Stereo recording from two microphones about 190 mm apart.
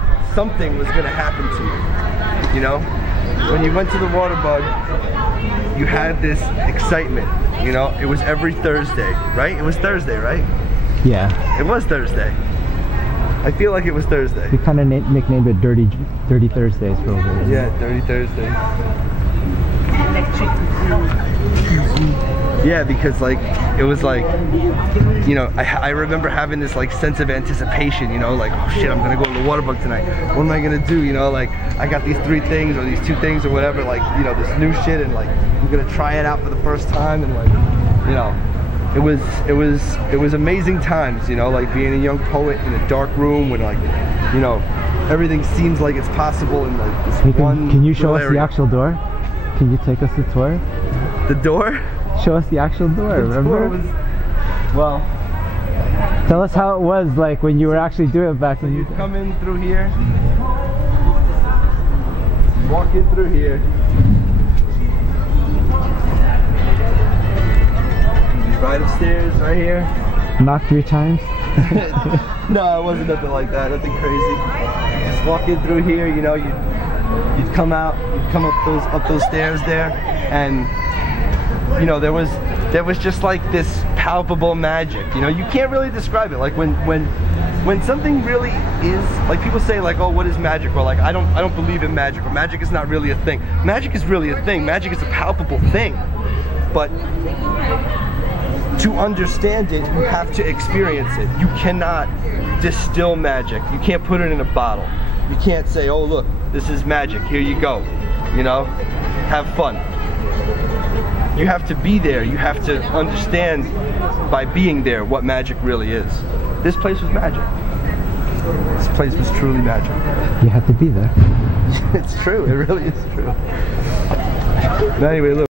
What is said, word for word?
something was going to happen to you, you know? When you went to the Waterbug, you had this excitement, you know? It was every Thursday, right? It was Thursday, right? Yeah. It was Thursday. I feel like it was Thursday. We kind of nicknamed it Dirty Dirty Thursdays for over there. Yeah, Dirty Thursdays. Yeah, because like it was like, you know, I, I remember having this like sense of anticipation, you know, like, oh shit, I'm gonna go to the Waterbug tonight. What am I gonna do? You know, like I got these three things or these two things or whatever, like, you know, this new shit, and like I'm gonna try it out for the first time, and like, you know, it was it was it was amazing times, you know, like being a young poet in a dark room when like, you know, everything seems like it's possible in like this hey, can, one. Can you show us area. the actual door? Can you take us the tour? The door? Show us the actual door, the remember? Door was, well, tell us how it was like when you were actually doing it back so then. You come in through here, walk in through here. Right upstairs, right here. Knock three times? No, it wasn't nothing like that, nothing crazy. Just walk in through here, you know, you'd, you'd come out, you'd come up those up those stairs there, and you know, there was there was just like this palpable magic. You know, you can't really describe it. Like when when when something really is, like people say like, oh, what is magic? Or like, I don't I don't believe in magic, or magic is not really a thing. Magic is really a thing. Magic is a palpable thing. But to understand it, you have to experience it. You cannot distill magic. You can't put it in a bottle. You can't say, oh look, this is magic, here you go. You know, have fun. You have to be there. You have to understand by being there what magic really is. This place was magic. This place was truly magic. You have to be there. It's true. It really is true. But anyway, look.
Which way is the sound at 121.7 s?
20° right (ahead or behind).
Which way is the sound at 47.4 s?
Centre (ahead or behind).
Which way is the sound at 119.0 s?
15° right (ahead or behind).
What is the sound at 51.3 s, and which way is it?
Speech, 10° left (ahead or behind).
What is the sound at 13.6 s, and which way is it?
Speech, 10° left (ahead or behind).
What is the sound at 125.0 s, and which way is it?
A man's voice, centre (ahead or behind).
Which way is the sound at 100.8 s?
10° right (ahead or behind).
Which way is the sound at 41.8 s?
Centre (ahead or behind).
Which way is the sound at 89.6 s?
10° right (ahead or behind).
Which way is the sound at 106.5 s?
Centre (ahead or behind).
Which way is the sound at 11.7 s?
5° right (ahead or behind).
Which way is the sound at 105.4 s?
25° right (ahead or behind).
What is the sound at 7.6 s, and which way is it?
Speech, 5° right (ahead or behind).